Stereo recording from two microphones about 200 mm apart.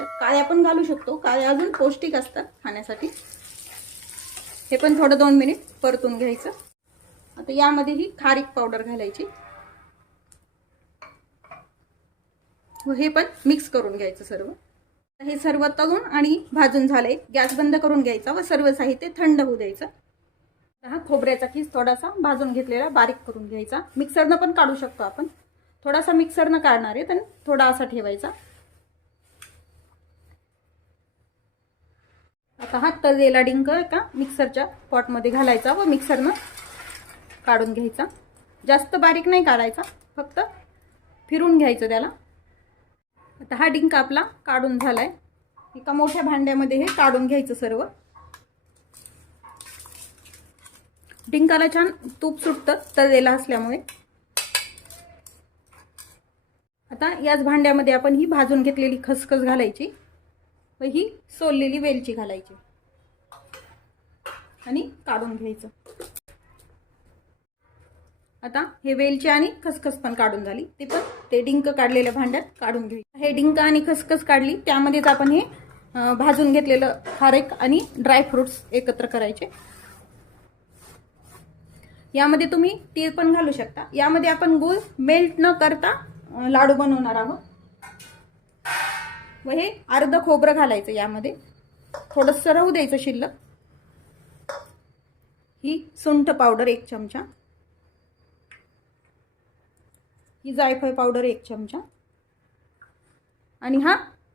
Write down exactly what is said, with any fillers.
काळ्या पण घालू शकतो, काळ्या अजून पौष्टिक असतात खाण्यासाठी. हे पण थोडं दोन मिनिट परतून घ्यायचं. आता यामध्ये ही खारीक पावडर घालायची व हे पण मिक्स करून घ्यायचं सर्व. हे सर्व तळून आणि भाजून झालंय. गॅस बंद करून घ्यायचा व सर्व साहित्य थंड होऊ द्यायचं. हा खोबऱ्याचा खीस थोडासा भाजून घेतलेला बारीक करून घ्यायचा. मिक्सरनं पण काढू शकतो आपण. थोडासा मिक्सरनं काढणार आहे तर थोडा असा ठेवायचा. आता हा तळलेला डिंक एका मिक्सरच्या पॉटमध्ये घालायचा व मिक्सरनं काढून घ्यायचा. जास्त बारीक नाही काढायचा, फक्त फिरून घ्यायचं त्याला. आता हा डिंक आपला काढून झालाय. एका मोठ्या भांड्यामध्ये हे काढून घ्यायचं सर्व. डिंकाला छान तूप सुटतं तळलेला असल्यामुळे. आता याच भांड्यामध्ये आपण ही भाजून घेतलेली खसखस घालायची व ही सोललेली वेलची घालायची आणि काढून घ्यायचं. आता हे वेलची आणि खसखस पण काढून झाली, ते पण ते डिंक काढलेल्या भांड्यात काढून घ्यायचं. हे डिंक आणि खसखस काढली, त्यामध्येच आपण हे भाजून घेतलेलं खारीक आणि ड्रायफ्रुट्स एकत्र करायचे. यामध्ये तुम्ही तीळ पण घालू शकता. यामध्ये आपण गूळ मेल्ट न करता लाडू बनवणार आहोत. व हे अर्ध खोबरं घालायचं यामध्ये, थोडंसं राहू द्यायचं शिल्लक. ही सुंठ पावडर एक चमचा, ही जायफळ पावडर एक चमचा आणि हा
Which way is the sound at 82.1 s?
45° left (ahead or behind).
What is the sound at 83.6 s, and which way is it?
A woman's voice, 45° left (ahead or behind).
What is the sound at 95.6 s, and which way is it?
A woman's voice, 30° left (ahead or behind).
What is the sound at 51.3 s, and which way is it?
A woman's voice, 50° left (ahead or behind).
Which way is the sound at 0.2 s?
55° right (ahead or behind).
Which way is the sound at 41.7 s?
50° left (ahead or behind).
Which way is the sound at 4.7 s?
50° right (ahead or behind).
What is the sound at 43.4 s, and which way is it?
A woman's voice, 50° left (ahead or behind).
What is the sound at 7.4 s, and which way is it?
A woman's voice, 55° right (ahead or behind).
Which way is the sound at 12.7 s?
55° right (ahead or behind).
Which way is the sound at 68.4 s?
50° left (ahead or behind).